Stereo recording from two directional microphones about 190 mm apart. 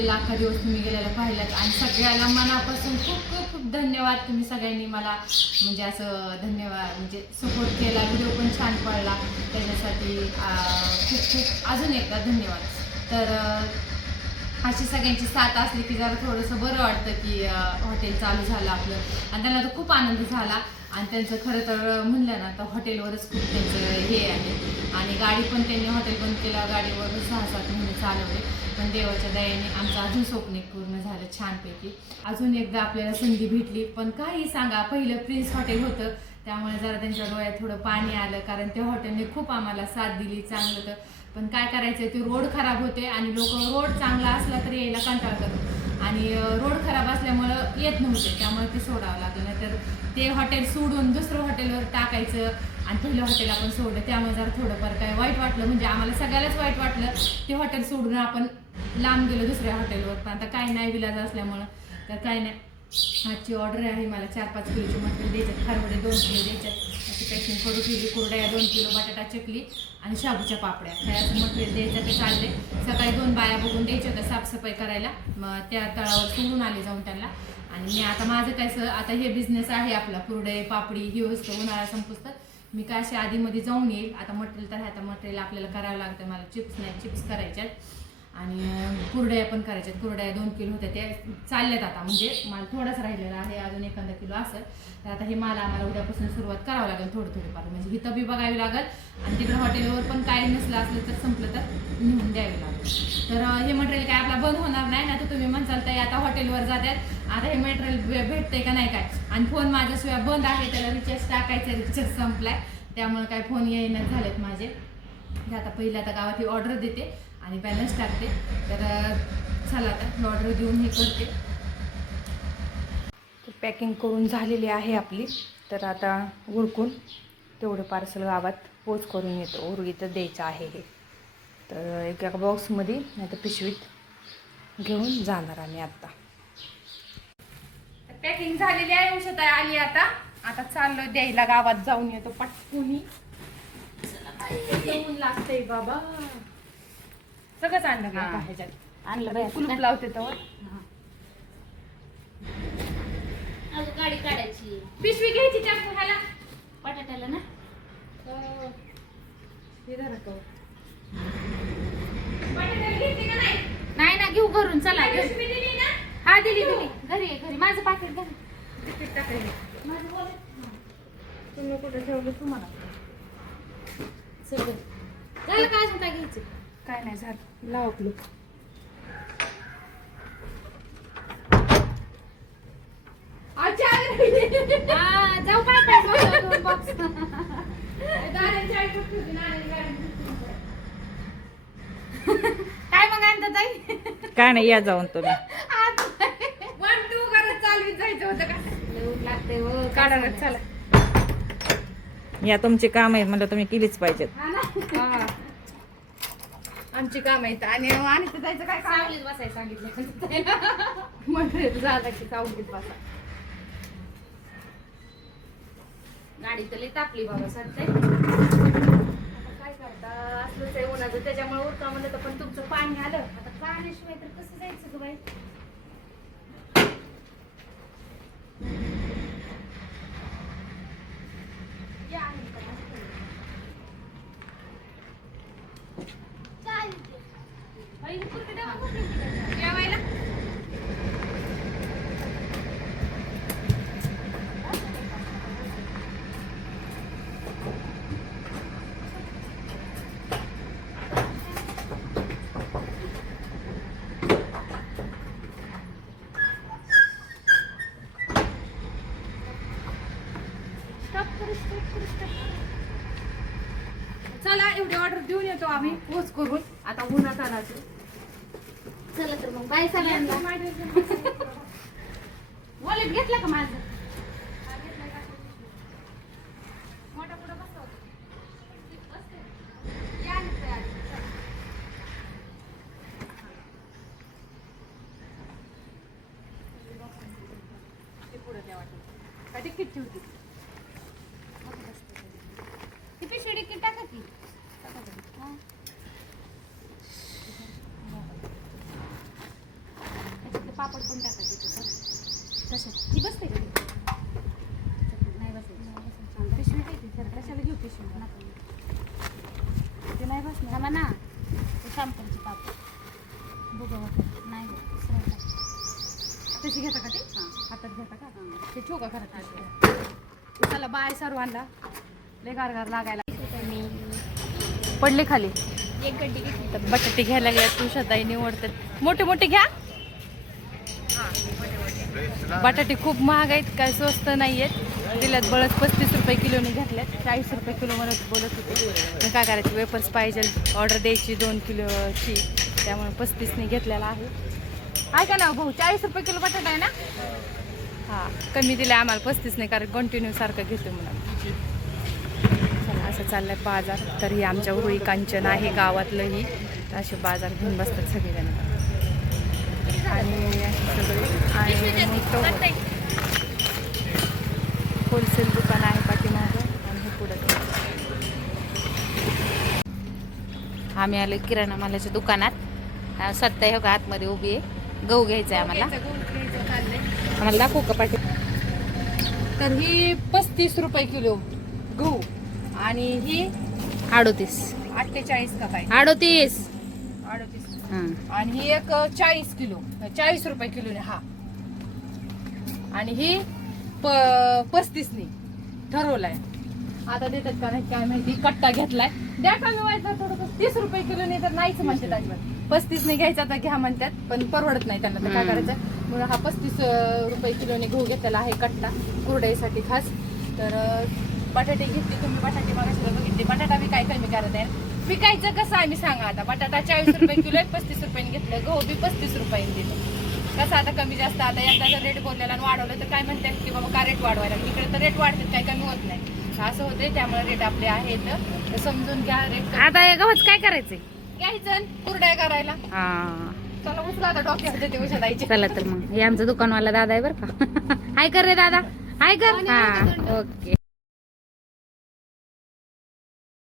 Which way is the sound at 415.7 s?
15° right (ahead or behind).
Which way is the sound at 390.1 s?
Centre (ahead or behind).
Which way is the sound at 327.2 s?
Centre (ahead or behind).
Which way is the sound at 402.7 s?
10° right (ahead or behind).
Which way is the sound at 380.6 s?
25° left (ahead or behind).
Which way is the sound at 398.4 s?
30° right (ahead or behind).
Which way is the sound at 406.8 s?
20° right (ahead or behind).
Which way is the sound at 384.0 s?
Centre (ahead or behind).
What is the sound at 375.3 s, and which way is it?
Speech, 10° left (ahead or behind).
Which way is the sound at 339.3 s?
Centre (ahead or behind).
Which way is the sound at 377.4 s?
10° right (ahead or behind).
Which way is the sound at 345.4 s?
15° left (ahead or behind).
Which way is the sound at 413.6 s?
10° right (ahead or behind).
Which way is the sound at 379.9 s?
40° left (ahead or behind).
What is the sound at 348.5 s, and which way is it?
Speech, 5° left (ahead or behind).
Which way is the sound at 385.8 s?
Centre (ahead or behind).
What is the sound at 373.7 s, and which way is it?
Speech, 10° left (ahead or behind).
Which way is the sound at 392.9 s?
5° right (ahead or behind).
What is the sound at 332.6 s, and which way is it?
Speech, 5° left (ahead or behind).